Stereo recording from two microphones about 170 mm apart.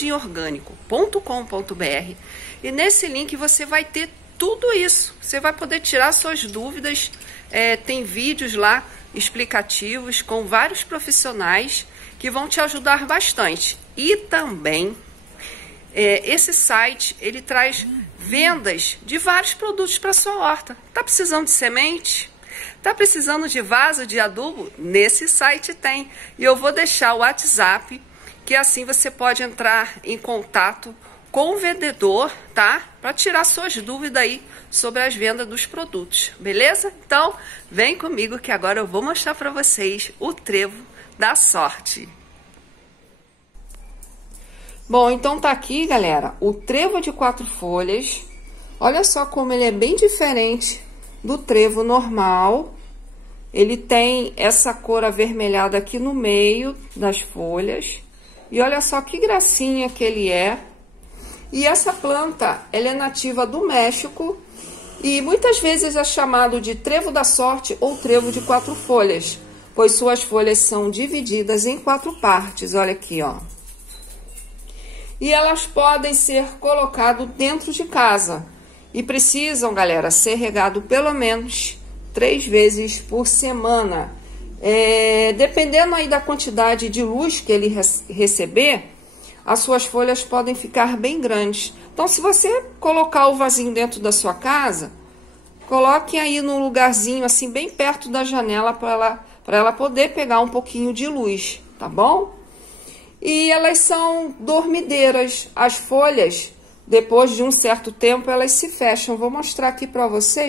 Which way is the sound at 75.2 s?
35° left (ahead or behind).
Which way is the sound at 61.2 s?
20° left (ahead or behind).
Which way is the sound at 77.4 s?
20° left (ahead or behind).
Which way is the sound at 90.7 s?
5° left (ahead or behind).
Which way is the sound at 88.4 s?
10° left (ahead or behind).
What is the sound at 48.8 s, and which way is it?
A woman's voice, 20° left (ahead or behind).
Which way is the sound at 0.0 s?
10° left (ahead or behind).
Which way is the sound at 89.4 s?
25° left (ahead or behind).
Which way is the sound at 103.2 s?
25° left (ahead or behind).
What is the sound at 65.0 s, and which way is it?
A woman's voice, 25° left (ahead or behind).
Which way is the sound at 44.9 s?
Centre (ahead or behind).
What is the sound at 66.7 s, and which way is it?
A woman's voice, 20° left (ahead or behind).